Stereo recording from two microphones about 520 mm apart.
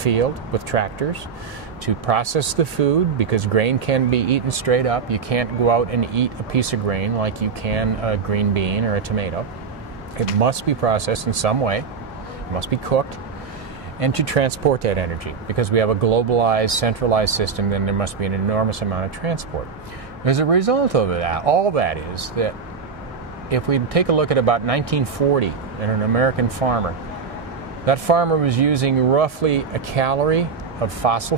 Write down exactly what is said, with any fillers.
field with tractors to process the food, because grain can be eaten straight up. You can't go out and eat a piece of grain like you can a green bean or a tomato. It must be processed in some way. It must be cooked. And to transport that energy, because we have a globalized, centralized system, then there must be an enormous amount of transport. As a result of that, all that is that if we take a look at about nineteen forty and an American farmer, that farmer was using roughly a calorie of fossil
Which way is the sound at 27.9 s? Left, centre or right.
Right.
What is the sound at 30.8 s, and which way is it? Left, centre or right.
Speech, right.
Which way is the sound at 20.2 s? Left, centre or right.
Right.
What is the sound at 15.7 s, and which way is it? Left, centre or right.
Speech, right.